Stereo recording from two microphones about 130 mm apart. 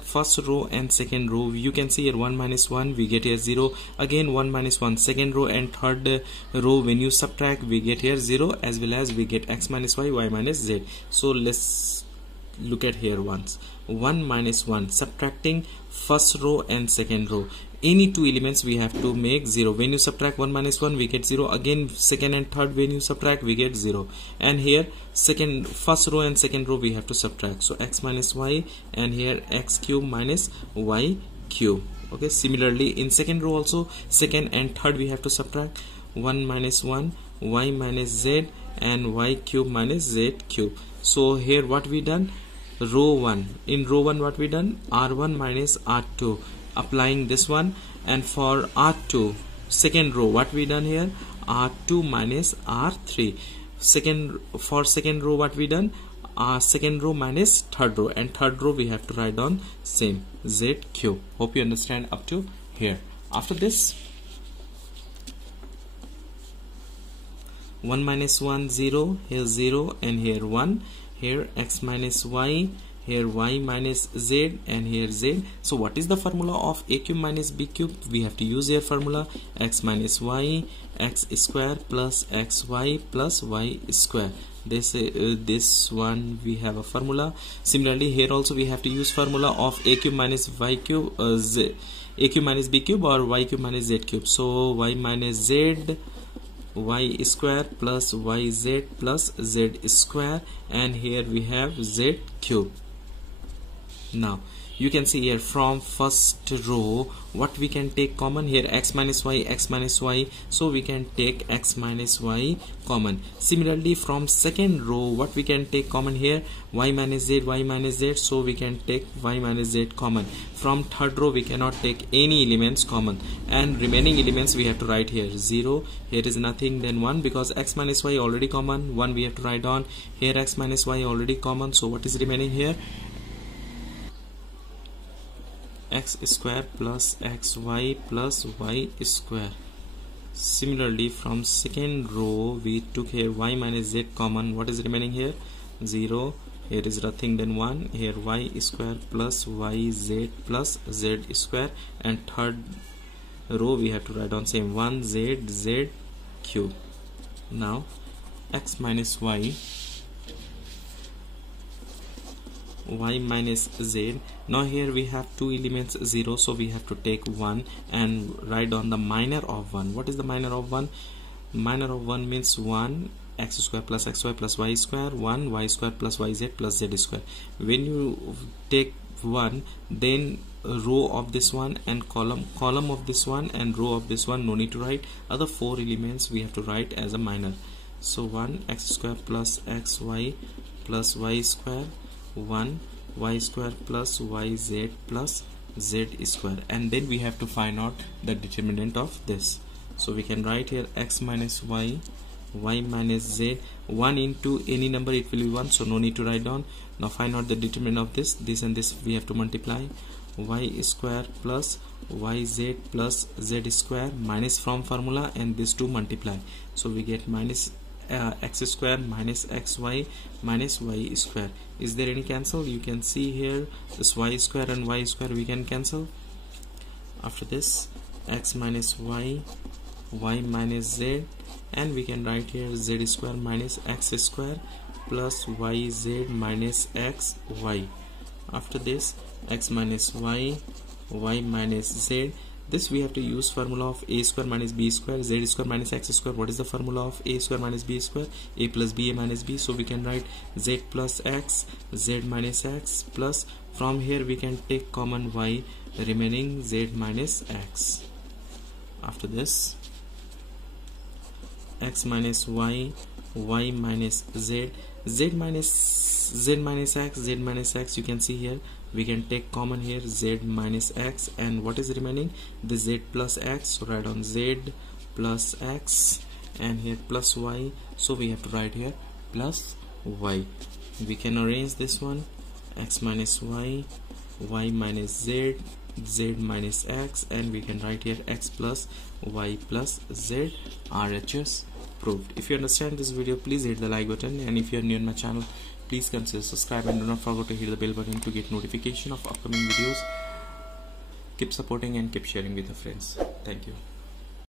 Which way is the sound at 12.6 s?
50° left (ahead or behind).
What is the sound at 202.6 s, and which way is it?
Speech, 50° left (ahead or behind).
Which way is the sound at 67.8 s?
55° left (ahead or behind).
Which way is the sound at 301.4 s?
35° left (ahead or behind).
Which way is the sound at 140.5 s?
45° left (ahead or behind).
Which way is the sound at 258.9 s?
55° left (ahead or behind).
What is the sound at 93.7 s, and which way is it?
Speech, 50° left (ahead or behind).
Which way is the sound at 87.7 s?
50° left (ahead or behind).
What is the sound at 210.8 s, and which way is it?
Speech, 50° left (ahead or behind).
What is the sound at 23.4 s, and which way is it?
Speech, 50° left (ahead or behind).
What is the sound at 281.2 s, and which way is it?
Speech, 55° left (ahead or behind).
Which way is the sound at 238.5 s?
50° left (ahead or behind).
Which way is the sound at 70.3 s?
45° left (ahead or behind).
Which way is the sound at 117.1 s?
50° left (ahead or behind).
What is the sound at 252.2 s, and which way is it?
Speech, 40° left (ahead or behind).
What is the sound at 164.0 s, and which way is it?
Speech, 50° left (ahead or behind).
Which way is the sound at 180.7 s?
45° left (ahead or behind).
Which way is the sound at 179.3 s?
45° left (ahead or behind).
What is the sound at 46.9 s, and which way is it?
Speech, 45° left (ahead or behind).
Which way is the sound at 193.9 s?
50° left (ahead or behind).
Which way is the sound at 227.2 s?
60° left (ahead or behind).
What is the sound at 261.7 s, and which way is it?
Speech, 50° left (ahead or behind).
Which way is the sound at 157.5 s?
45° left (ahead or behind).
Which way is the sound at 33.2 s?
55° left (ahead or behind).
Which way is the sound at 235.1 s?
40° left (ahead or behind).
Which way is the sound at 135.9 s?
45° left (ahead or behind).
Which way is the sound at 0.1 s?
50° left (ahead or behind).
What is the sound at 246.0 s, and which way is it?
Speech, 25° left (ahead or behind).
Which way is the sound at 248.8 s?
50° left (ahead or behind).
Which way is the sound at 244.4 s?
50° left (ahead or behind).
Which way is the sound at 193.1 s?
40° left (ahead or behind).